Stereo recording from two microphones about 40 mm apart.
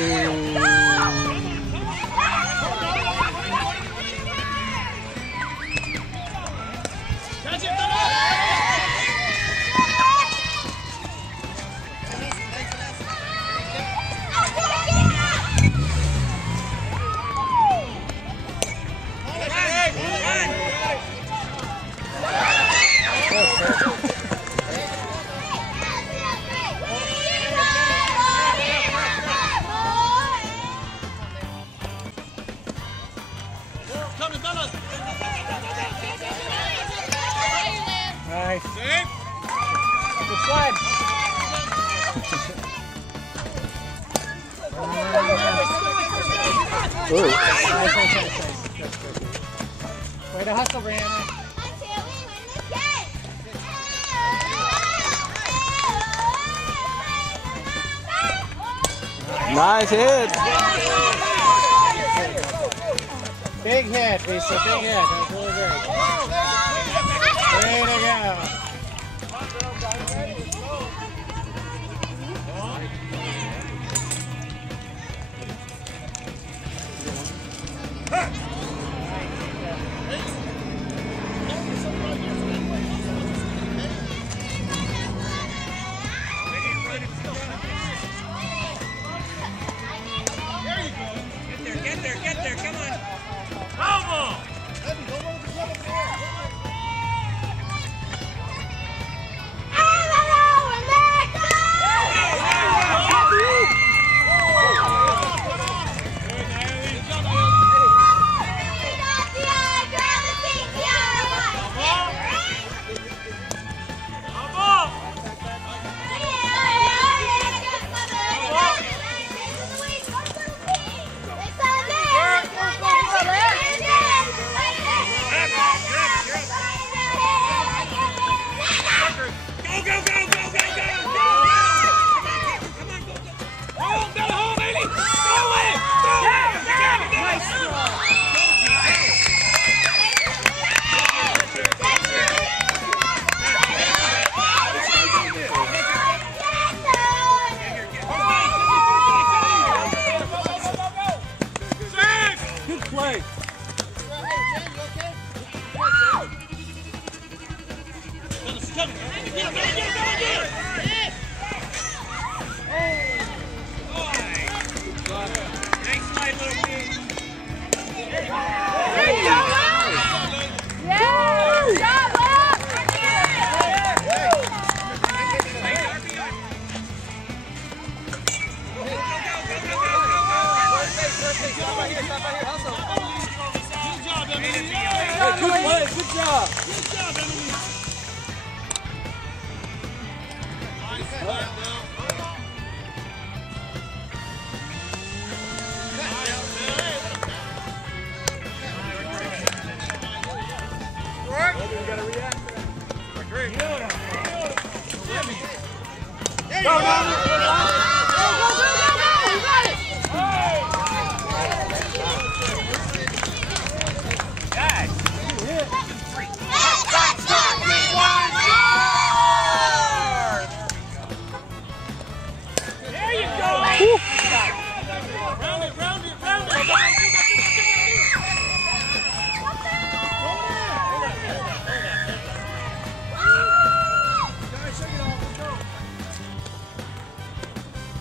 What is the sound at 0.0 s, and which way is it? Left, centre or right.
Music, right.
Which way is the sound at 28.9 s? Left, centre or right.
Centre.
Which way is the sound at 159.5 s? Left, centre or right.
Centre.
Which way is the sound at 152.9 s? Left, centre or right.
Right.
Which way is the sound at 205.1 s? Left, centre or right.
Right.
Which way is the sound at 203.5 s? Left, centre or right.
Right.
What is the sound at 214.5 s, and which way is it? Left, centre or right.
Run, right.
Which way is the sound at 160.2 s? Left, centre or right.
Centre.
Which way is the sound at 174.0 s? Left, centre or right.
Right.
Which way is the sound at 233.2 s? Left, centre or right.
Right.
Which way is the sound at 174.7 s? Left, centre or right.
Right.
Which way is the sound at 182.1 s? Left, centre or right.
Right.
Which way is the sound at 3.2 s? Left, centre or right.
Centre.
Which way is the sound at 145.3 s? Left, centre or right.
Right.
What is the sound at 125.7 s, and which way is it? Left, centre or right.
Music, right.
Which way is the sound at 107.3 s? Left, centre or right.
Right.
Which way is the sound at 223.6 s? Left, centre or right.
Right.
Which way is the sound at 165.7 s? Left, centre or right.
Right.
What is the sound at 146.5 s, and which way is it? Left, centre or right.
Child singing, right.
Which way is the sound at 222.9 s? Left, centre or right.
Centre.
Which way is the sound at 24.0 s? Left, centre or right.
Centre.